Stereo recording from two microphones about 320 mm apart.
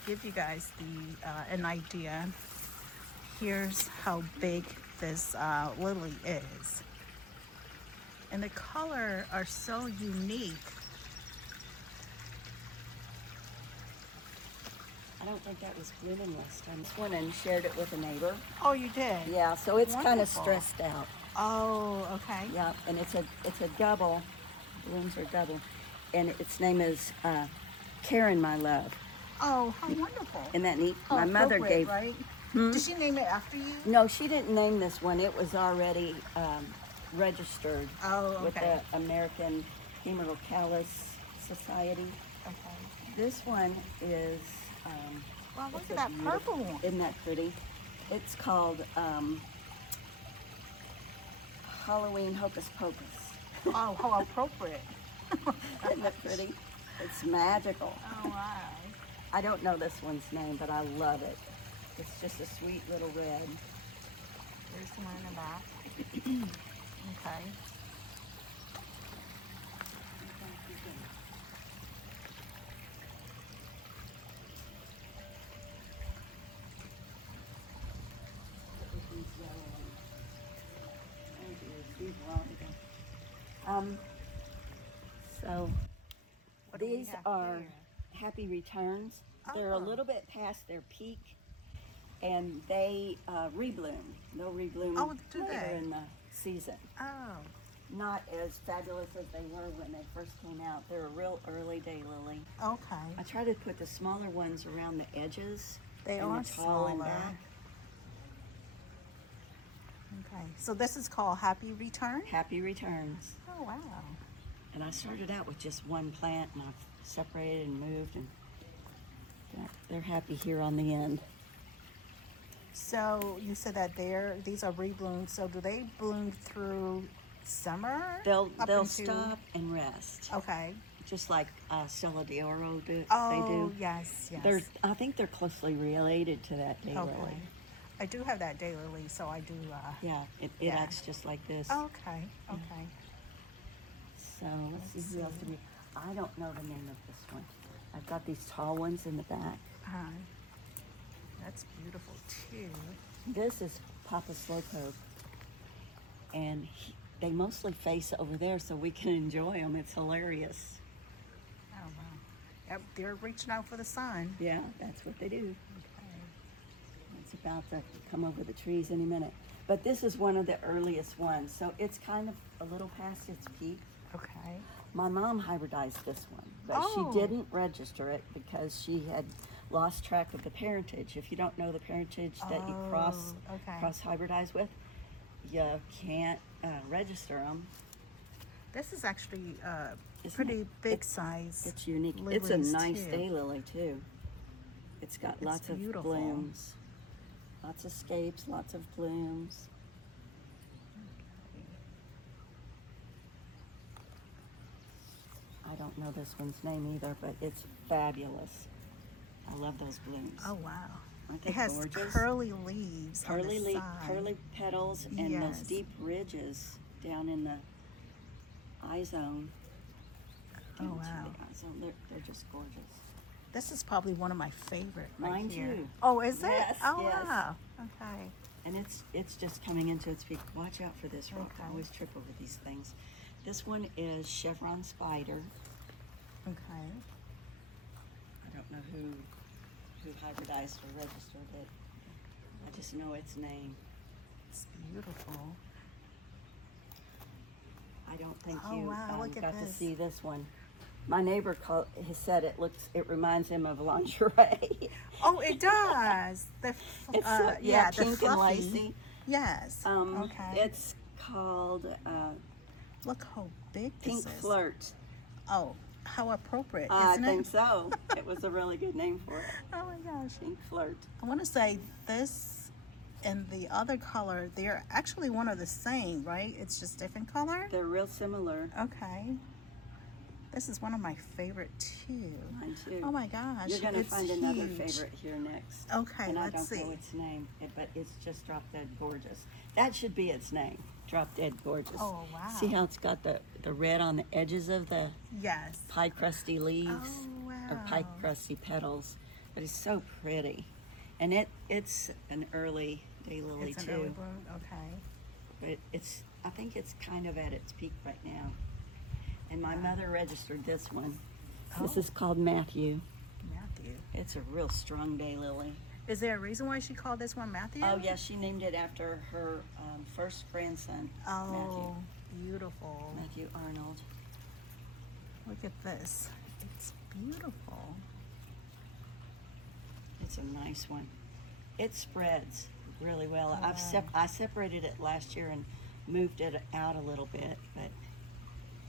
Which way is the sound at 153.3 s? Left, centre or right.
Right.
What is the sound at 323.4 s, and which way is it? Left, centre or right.
Speech, centre.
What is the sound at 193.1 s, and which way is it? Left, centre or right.
Speech, centre.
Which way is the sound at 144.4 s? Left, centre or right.
Right.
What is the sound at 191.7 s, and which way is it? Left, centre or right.
Speech, centre.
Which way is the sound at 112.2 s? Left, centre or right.
Right.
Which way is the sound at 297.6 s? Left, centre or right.
Centre.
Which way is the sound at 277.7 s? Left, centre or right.
Centre.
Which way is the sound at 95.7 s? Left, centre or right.
Right.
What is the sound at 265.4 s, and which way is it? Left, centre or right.
Speech, centre.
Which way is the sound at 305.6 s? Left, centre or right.
Right.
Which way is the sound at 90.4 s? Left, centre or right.
Right.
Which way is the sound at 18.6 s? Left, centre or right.
Centre.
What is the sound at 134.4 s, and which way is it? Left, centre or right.
Speech, right.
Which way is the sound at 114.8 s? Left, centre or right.
Right.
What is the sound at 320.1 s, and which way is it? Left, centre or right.
Speech, centre.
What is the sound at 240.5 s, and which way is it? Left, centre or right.
Speech, centre.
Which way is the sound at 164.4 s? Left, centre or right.
Right.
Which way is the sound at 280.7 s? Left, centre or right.
Centre.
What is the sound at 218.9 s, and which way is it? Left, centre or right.
A woman's voice, right.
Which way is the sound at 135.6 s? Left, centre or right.
Right.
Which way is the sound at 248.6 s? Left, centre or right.
Centre.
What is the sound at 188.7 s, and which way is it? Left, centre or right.
A woman's voice, centre.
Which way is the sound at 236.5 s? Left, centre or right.
Centre.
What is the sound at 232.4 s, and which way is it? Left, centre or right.
Speech, right.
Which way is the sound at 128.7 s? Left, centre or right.
Centre.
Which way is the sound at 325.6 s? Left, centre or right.
Centre.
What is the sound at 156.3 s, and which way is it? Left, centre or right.
Speech, right.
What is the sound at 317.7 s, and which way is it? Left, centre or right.
Speech, centre.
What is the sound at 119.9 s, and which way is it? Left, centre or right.
Speech, centre.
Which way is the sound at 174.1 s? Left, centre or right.
Centre.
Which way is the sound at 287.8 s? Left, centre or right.
Right.